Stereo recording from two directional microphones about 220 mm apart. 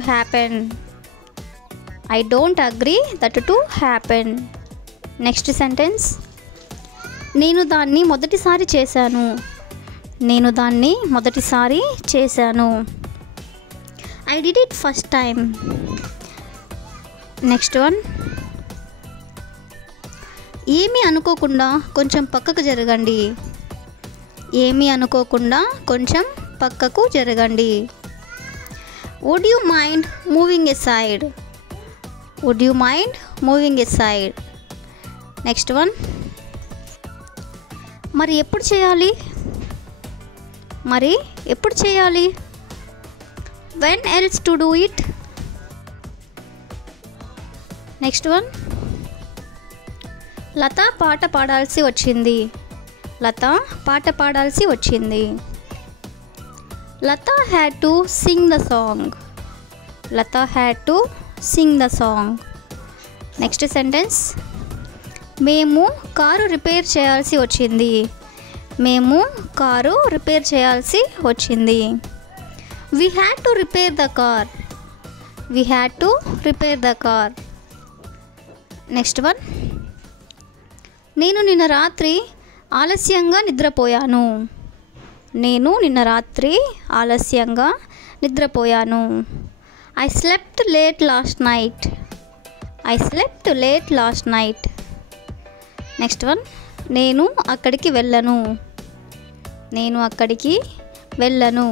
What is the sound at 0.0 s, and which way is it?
A woman's voice, 50° left (ahead or behind).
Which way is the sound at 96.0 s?
50° left (ahead or behind).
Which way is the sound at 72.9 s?
50° left (ahead or behind).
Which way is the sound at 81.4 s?
45° left (ahead or behind).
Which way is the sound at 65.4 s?
45° left (ahead or behind).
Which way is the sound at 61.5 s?
45° left (ahead or behind).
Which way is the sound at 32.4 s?
50° left (ahead or behind).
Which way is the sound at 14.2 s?
50° left (ahead or behind).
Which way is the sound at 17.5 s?
50° left (ahead or behind).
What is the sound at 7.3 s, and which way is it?
A woman's voice, 45° left (ahead or behind).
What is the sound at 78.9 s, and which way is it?
Speech, 45° left (ahead or behind).